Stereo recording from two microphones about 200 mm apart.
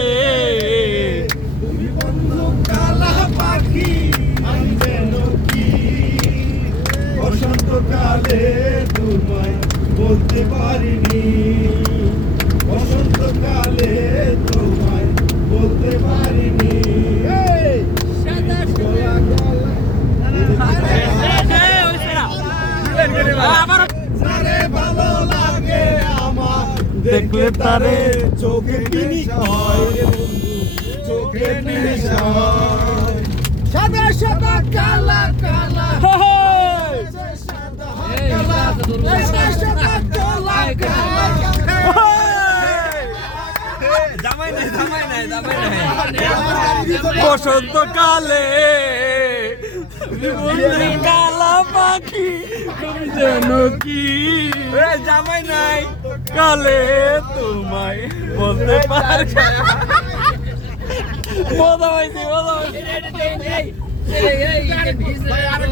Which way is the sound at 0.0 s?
30° left (ahead or behind).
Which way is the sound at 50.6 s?
50° left (ahead or behind).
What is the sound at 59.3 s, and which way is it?
Speech, 60° left (ahead or behind).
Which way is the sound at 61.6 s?
30° left (ahead or behind).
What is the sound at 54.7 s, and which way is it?
Speech, 65° left (ahead or behind).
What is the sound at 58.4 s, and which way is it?
A man's voice, 25° left (ahead or behind).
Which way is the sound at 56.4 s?
20° left (ahead or behind).